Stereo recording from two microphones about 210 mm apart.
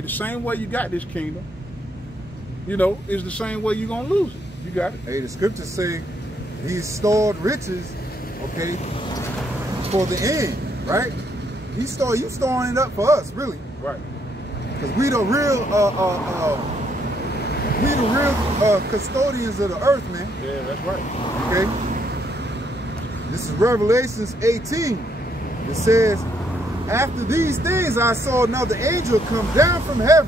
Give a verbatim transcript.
The same way you got this kingdom, you know, is the same way you're going to lose it. You got it. Hey, the scriptures say he stored riches, okay, for the end, right? He store, you storing it up for us, really. Right. Because we the real, uh, uh, uh, we the real uh, custodians of the earth, man. Yeah, that's right. Okay. This is Revelations eighteen. It says, after these things I saw another angel come down from heaven,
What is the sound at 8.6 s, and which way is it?
Speech, 30° left (ahead or behind).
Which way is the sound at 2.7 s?
5° left (ahead or behind).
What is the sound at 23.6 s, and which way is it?
Speech, 15° right (ahead or behind).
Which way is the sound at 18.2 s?
15° right (ahead or behind).